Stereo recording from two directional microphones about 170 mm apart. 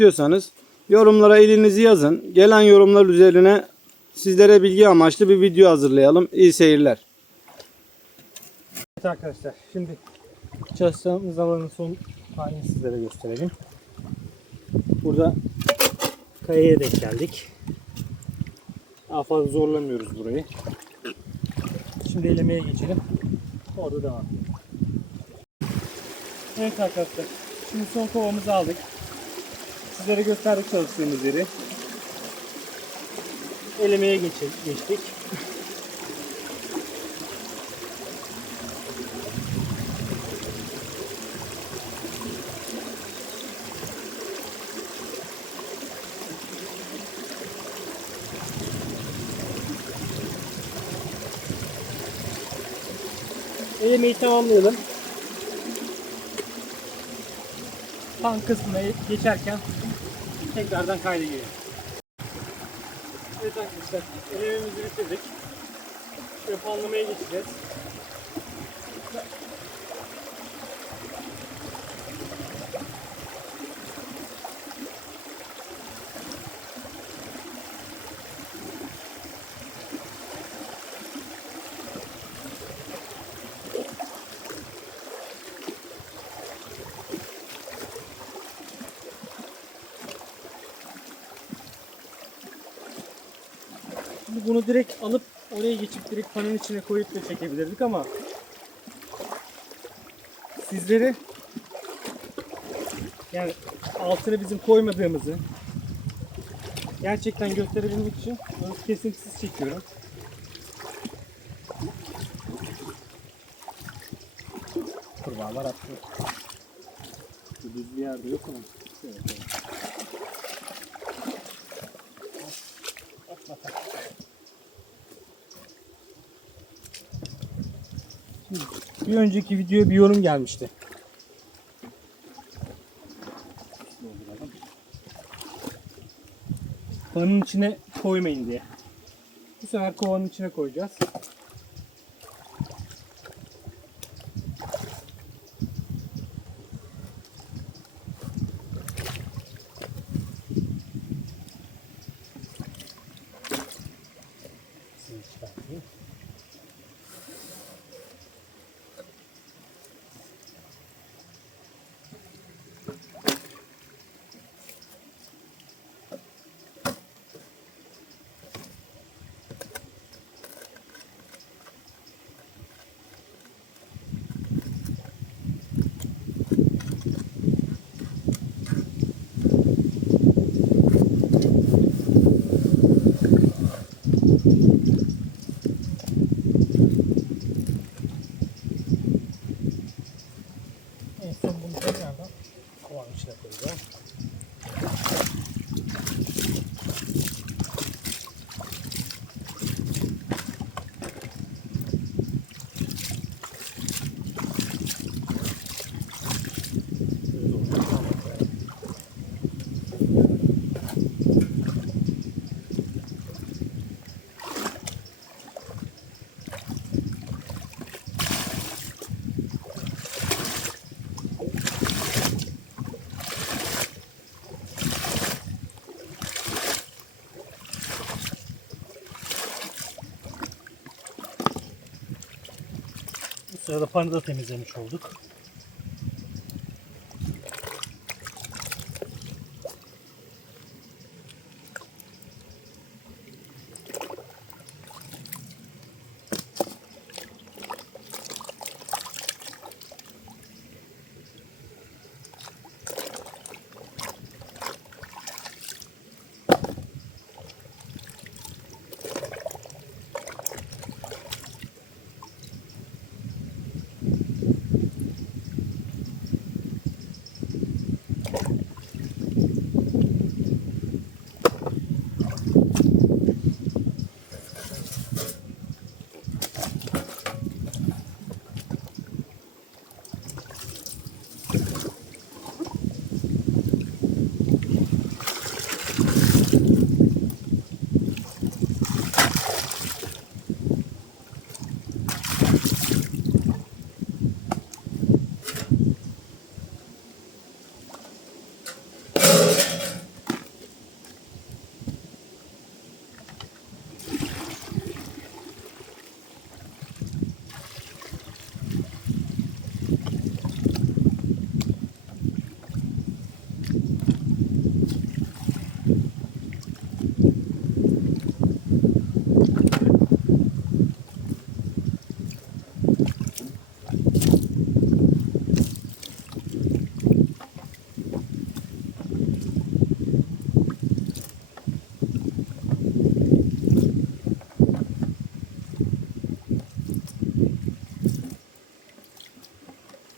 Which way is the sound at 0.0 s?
5° left (ahead or behind).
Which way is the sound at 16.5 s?
5° left (ahead or behind).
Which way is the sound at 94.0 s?
5° right (ahead or behind).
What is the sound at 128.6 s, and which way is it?
Speech, 25° right (ahead or behind).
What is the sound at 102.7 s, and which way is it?
Boat, 20° right (ahead or behind).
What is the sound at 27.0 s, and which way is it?
Speech, 5° left (ahead or behind).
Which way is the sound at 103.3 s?
5° left (ahead or behind).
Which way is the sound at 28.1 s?
Centre (ahead or behind).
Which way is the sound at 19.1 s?
10° left (ahead or behind).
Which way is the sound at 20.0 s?
5° right (ahead or behind).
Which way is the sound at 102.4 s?
Centre (ahead or behind).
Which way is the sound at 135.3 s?
10° right (ahead or behind).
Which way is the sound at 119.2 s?
Centre (ahead or behind).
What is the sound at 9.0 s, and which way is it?
A man's voice, centre (ahead or behind).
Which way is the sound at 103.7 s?
25° right (ahead or behind).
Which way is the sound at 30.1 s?
20° right (ahead or behind).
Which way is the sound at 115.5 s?
10° left (ahead or behind).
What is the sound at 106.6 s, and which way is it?
Speech, centre (ahead or behind).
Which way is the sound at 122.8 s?
5° right (ahead or behind).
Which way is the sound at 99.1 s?
5° right (ahead or behind).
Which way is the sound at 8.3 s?
10° left (ahead or behind).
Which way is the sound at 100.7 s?
Centre (ahead or behind).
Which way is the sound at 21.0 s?
10° left (ahead or behind).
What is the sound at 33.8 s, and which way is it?
Speech, 5° left (ahead or behind).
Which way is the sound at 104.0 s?
5° right (ahead or behind).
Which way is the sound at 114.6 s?
15° right (ahead or behind).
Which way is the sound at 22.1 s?
15° right (ahead or behind).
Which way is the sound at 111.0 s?
10° right (ahead or behind).